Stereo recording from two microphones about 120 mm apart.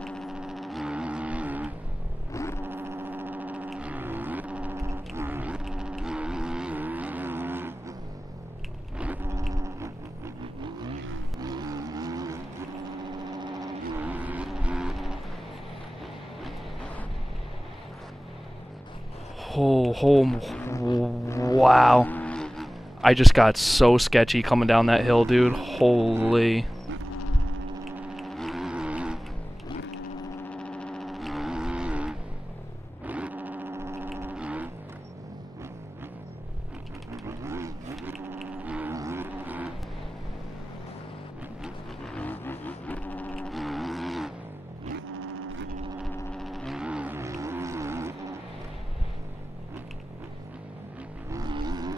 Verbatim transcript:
Oh, oh, wow. I just got so sketchy coming down that hill, dude. Holy.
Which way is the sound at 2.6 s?
20° right (ahead or behind).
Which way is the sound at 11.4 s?
30° right (ahead or behind).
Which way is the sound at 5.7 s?
5° right (ahead or behind).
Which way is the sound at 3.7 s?
10° right (ahead or behind).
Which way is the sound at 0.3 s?
Centre (ahead or behind).